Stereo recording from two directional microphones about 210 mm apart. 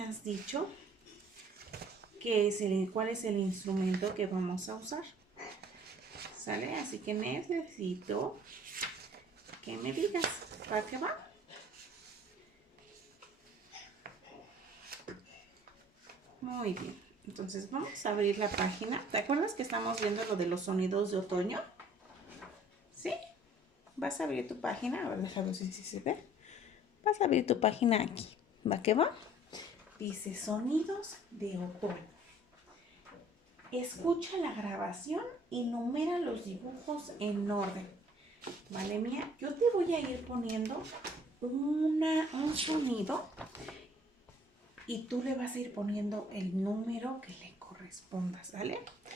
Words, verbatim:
has dicho qué es el, cuál es el instrumento que vamos a usar. ¿Sale? Así que necesito que me digas para qué va. Muy bien. Entonces vamos a abrir la página. ¿Te acuerdas que estamos viendo lo de los sonidos de otoño? ¿Sí? Vas a abrir tu página. A ver, déjame ver si se ve. Vas a abrir tu página aquí. ¿Va que va? Dice sonidos de otoño. Escucha la grabación y numera los dibujos en orden. Vale, mía, yo te voy a ir poniendo una, un sonido y tú le vas a ir poniendo el número que le corresponda, ¿vale?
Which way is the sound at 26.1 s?
35° left (ahead or behind).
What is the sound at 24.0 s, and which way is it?
Speech, 5° left (ahead or behind).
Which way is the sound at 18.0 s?
35° right (ahead or behind).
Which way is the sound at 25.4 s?
25° left (ahead or behind).